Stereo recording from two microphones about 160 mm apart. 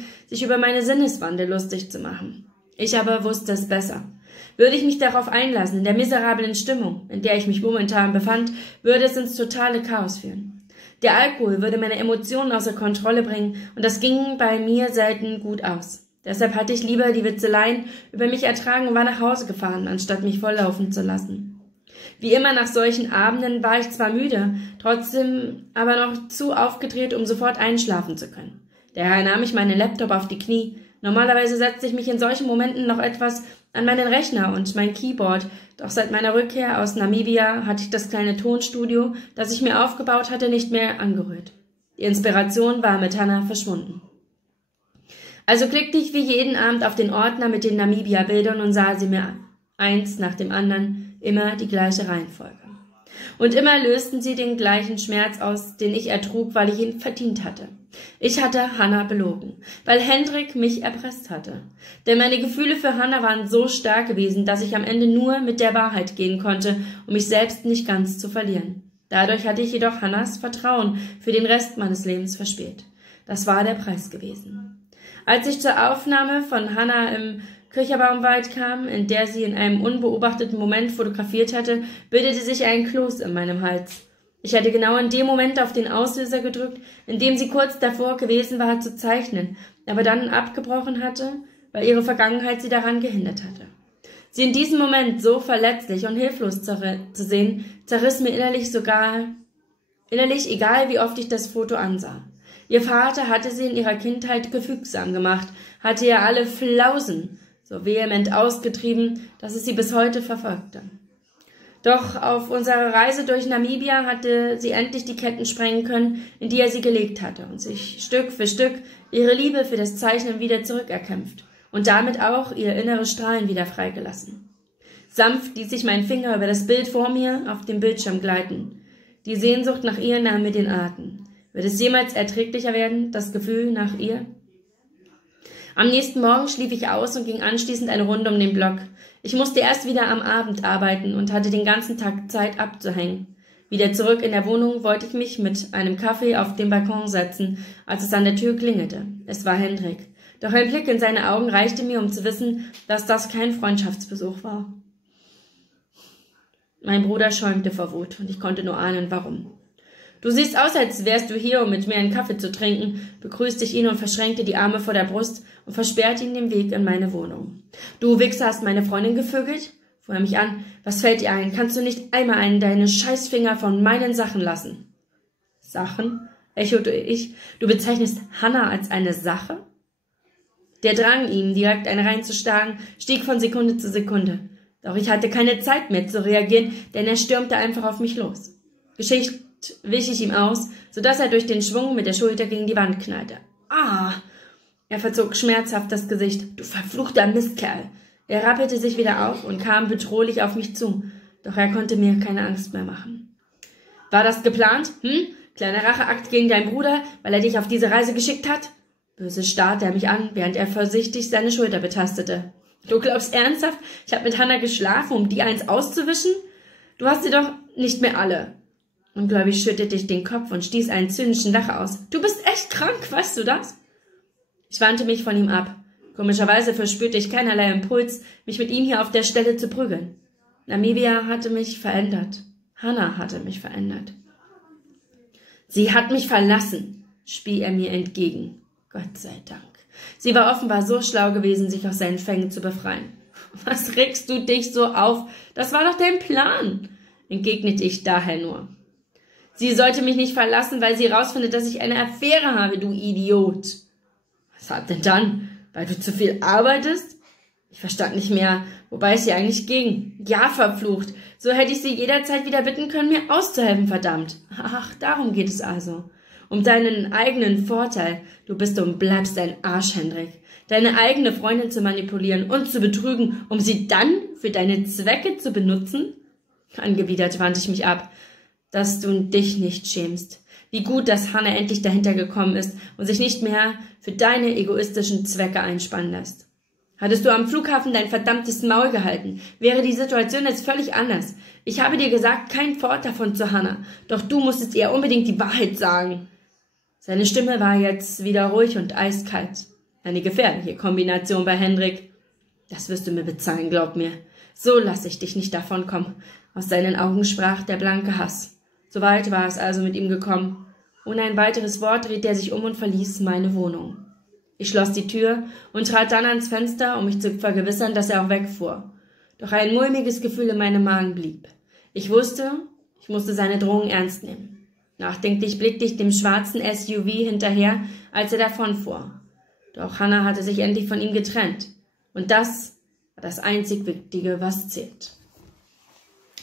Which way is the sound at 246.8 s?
20° right (ahead or behind).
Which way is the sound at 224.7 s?
20° right (ahead or behind).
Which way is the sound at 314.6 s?
20° right (ahead or behind).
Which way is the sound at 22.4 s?
20° right (ahead or behind).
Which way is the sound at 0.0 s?
20° right (ahead or behind).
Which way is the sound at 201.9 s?
20° right (ahead or behind).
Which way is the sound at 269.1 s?
20° right (ahead or behind).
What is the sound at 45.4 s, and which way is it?
Speech, 20° right (ahead or behind).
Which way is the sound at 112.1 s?
20° right (ahead or behind).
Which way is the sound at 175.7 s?
20° right (ahead or behind).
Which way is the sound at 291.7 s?
20° right (ahead or behind).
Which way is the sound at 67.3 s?
20° right (ahead or behind).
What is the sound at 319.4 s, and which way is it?
A woman's voice, 20° right (ahead or behind).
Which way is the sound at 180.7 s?
20° right (ahead or behind).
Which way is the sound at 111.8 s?
20° right (ahead or behind).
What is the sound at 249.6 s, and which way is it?
A woman's voice, 20° right (ahead or behind).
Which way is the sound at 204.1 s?
20° right (ahead or behind).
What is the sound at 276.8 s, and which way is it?
Speech, 20° right (ahead or behind).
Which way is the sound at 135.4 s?
20° right (ahead or behind).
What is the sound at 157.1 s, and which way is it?
Speech, 20° right (ahead or behind).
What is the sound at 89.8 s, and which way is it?
A woman's voice, 20° right (ahead or behind).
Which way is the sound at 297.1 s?
20° right (ahead or behind).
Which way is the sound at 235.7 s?
20° right (ahead or behind).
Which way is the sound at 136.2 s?
20° right (ahead or behind).